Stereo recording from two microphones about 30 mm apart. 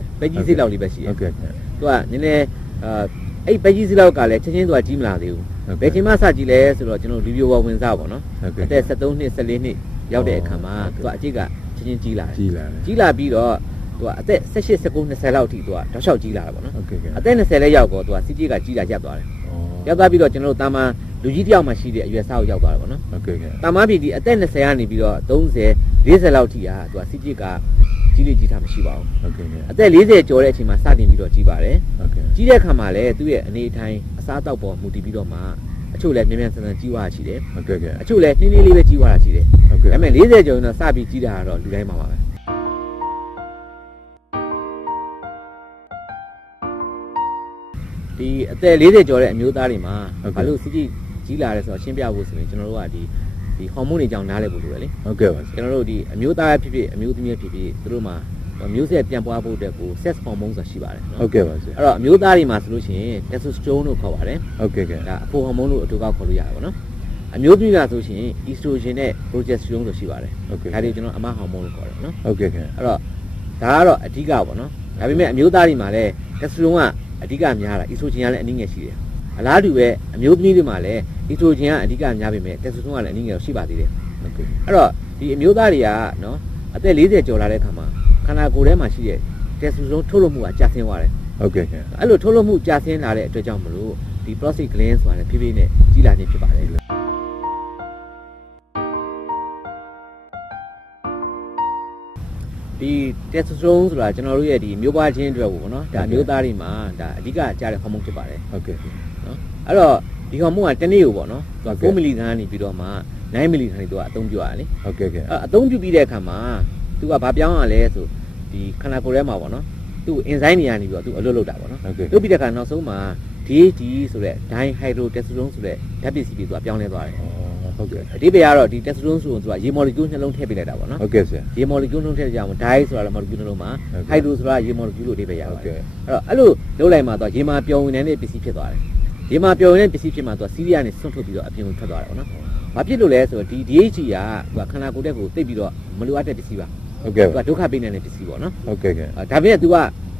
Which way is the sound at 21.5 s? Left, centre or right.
Right.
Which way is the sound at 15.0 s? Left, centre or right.
Right.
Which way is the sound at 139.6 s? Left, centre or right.
Centre.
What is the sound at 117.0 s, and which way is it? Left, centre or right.
Speech, right.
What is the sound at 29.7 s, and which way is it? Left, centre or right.
Speech, right.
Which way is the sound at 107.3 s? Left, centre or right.
Right.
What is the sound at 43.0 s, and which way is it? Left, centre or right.
Music, centre.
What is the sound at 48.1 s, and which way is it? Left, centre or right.
Speech, right.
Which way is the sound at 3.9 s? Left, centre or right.
Right.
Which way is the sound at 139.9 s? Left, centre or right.
Right.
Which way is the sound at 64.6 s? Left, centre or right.
Right.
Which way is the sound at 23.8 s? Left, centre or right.
Right.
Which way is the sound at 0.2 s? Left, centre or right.
Right.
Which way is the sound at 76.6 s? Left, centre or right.
Centre.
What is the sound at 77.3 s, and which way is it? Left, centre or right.
Speech, right.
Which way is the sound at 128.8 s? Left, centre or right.
Right.